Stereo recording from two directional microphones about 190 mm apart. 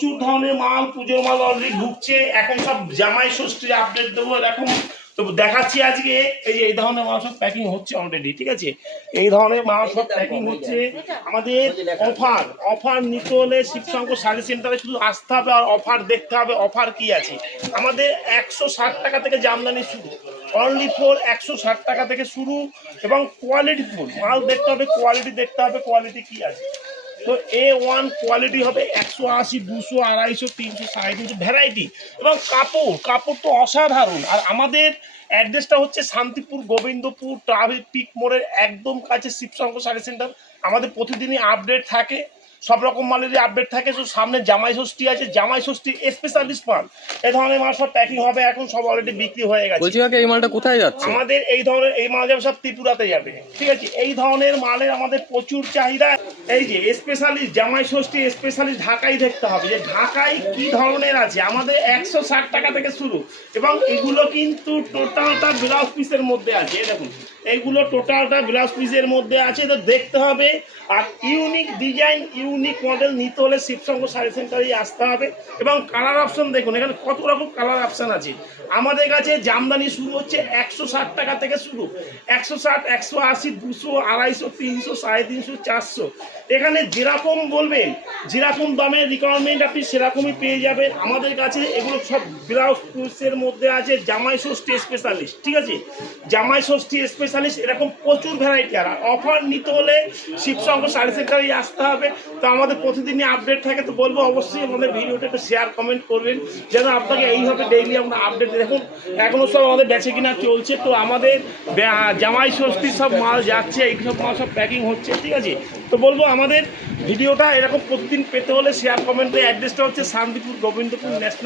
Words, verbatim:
প্রচুর ধরনের মাল, পুজোর মাল অলরেডি ঢুকছে। এখন সব জামাই ষষ্ঠীর আপডেট দেবো এরকম, তো দেখাচ্ছি আজকে। এই যে এই ধরনের মাল সব প্যাকিং হচ্ছে অলরেডি, ঠিক আছে? এই ধরনের মাল সব প্যাকিং হচ্ছে। আমাদের অফার অফার নিতে হলে শিবশঙ্কর শাড়ি সেন্টারে শুধু আসতে হবে আর অফার দেখতে হবে। অফার কি আছে আমাদের? একশো ষাট টাকা থেকে জামদানি শুরু, অনলি ফোর একশো ষাট টাকা থেকে শুরু, এবং কোয়ালিটি ফুল মাল দেখতে হবে, কোয়ালিটি দেখতে হবে, কোয়ালিটি কি আছে। তো এ ওয়ান কোয়ালিটি হবে একশো আশি, দুশো, আড়াইশো, তিনশো, সাড়ে তিনশো ভ্যারাইটি, এবং কাপড় কাপড় তো অসাধারণ। আর আমাদের অ্যাড্রেসটা হচ্ছে শান্তিপুর গোবিন্দপুর ট্রাভেল পিক মোড়ের একদম কাছে শিবশঙ্কর শাড়ি সেন্টার। আমাদের প্রতিদিনই আপডেট থাকে, সব রকম মালেরই আপডেট থাকে। তো সামনে জামাই ষষ্ঠী আছে, জামাই ষষ্ঠী স্পেশালিস্ট মাল, এই ধরনের মাল সব প্যাকিং হবে। এখন সব অলরেডি বিক্রি হয়ে গেছে। বলছি এই মালটা কোথায় যাচ্ছে? আমাদের এই ধরনের এই মাল যাবে সব ত্রিপুরাতে যাবে, ঠিক আছে? এই ধরনের মালের আমাদের প্রচুর চাহিদা। এই যে স্পেশালিস্ট জামাই ষষ্ঠী স্পেশালিস্ট ঢাকাই দেখতে হবে যে ঢাকায় কি ধরনের আছে। আমাদের একশো ষাট টাকা থেকে শুরু, এবং এগুলো কিন্তু টোটালটা ব্লাউজ পিসের মধ্যে আছে। দেখুন এইগুলো টোটালটা ব্লাউজ পিসের মধ্যে আছে, তো দেখতে হবে। আর ইউনিক ডিজাইন ইউনিক মডেল নিতে হলে শিবশঙ্কর শাড়ি সেন্টারেই আসতে হবে। এবং কালার অপশন দেখুন, এখানে কত রকম কালার অপশন আছে। আমাদের কাছে জামদানি শুরু হচ্ছে একশো ষাট টাকা থেকে শুরু, একশো ষাট, একশো আশি, দুশো, আড়াইশো, তিনশো, সাড়ে তিনশো, চারশো। এখানে যেরকম বলবেন, যেরকম দামের রিকোয়ারমেন্ট আপনি সেরকমই পেয়ে যাবেন আমাদের কাছে। এগুলো সব ব্লাউজ পিসের মধ্যে আছে। জামাই ষষ্ঠী স্পেশালিস্ট, ঠিক আছে? জামাই ষষ্ঠী স্পেশালিস্ট এরকম প্রচুর ভ্যারাইটি। আর অফার নিতে হলে শিবশঙ্কর শাড়ি সেন্টারেই আসতে হবে। তো আমাদের প্রতিদিনই আপডেট থাকে, তো বলবো অবশ্যই আমাদের ভিডিওটা একটু শেয়ার কমেন্ট করবেন, যেন আপনাকে এইভাবে ডেইলি আমরা আপডেট দেখুন। এখনও সব আমাদের বেচে কিনা চলছে। তো আমাদের জামাই ষষ্ঠীর সব মাল যাচ্ছে, এই সব মাল সব প্যাকিং হচ্ছে, ঠিক আছে? তো বলবো আমাদের ভিডিওটা এরকম প্রতিদিন পেতে হলে শেয়ার কমেন্টে। অ্যাড্রেসটা হচ্ছে শান্তিপুর গোবিন্দপুর ন্যাশনাল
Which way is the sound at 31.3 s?
45° left (ahead or behind).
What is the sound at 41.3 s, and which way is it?
A man's voice, 15° left (ahead or behind).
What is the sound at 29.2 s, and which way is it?
Speech, 30° left (ahead or behind).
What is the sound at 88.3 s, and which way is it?
A man's voice, 25° left (ahead or behind).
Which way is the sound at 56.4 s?
10° left (ahead or behind).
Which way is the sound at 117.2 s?
20° left (ahead or behind).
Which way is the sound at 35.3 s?
25° left (ahead or behind).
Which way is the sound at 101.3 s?
15° left (ahead or behind).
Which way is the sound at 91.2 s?
20° left (ahead or behind).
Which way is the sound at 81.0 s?
15° left (ahead or behind).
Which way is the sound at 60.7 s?
15° left (ahead or behind).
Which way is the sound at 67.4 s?
45° left (ahead or behind).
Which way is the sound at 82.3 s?
15° left (ahead or behind).